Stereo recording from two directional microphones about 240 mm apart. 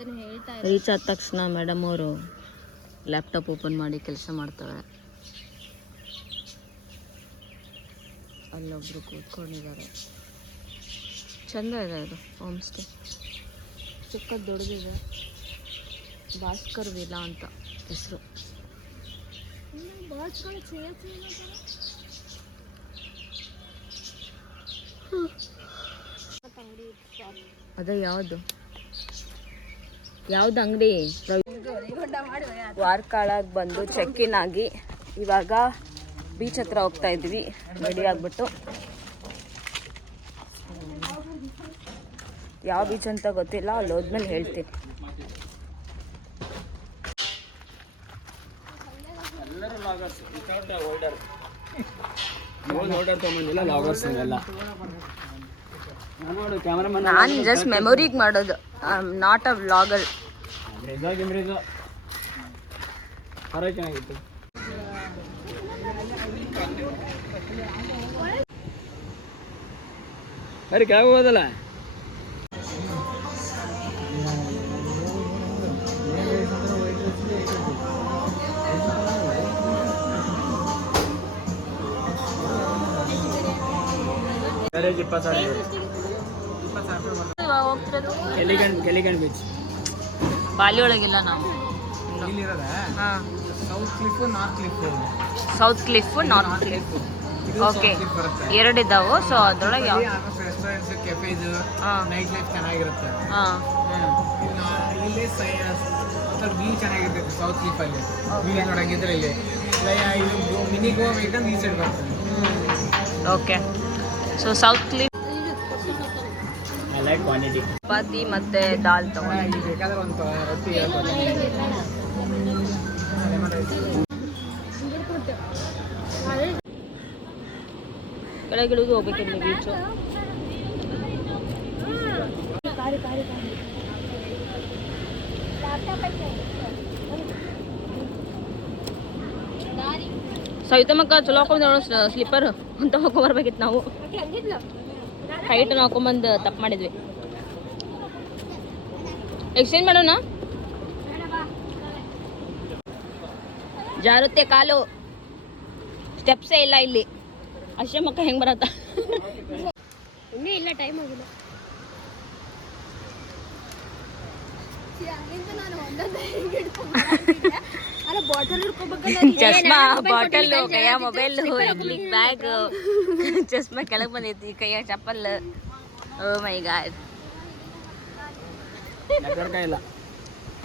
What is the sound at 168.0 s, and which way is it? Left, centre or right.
A woman's voice, centre.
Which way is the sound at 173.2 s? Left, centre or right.
Centre.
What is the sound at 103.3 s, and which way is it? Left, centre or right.
Speech, left.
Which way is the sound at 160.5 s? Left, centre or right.
Left.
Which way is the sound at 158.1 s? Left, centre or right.
Centre.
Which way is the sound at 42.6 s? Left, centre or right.
Centre.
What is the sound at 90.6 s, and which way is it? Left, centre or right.
Speech, centre.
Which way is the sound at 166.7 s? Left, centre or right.
Centre.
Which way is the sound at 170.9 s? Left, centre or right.
Centre.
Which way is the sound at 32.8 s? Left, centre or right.
Centre.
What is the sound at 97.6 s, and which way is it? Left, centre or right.
Speech, centre.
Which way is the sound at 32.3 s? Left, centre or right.
Centre.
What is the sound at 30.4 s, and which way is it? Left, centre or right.
A woman's voice, left.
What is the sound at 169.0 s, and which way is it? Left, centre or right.
Speech, centre.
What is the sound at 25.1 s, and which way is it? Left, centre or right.
Bird, centre.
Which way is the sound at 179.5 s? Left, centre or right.
Centre.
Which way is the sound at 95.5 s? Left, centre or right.
Centre.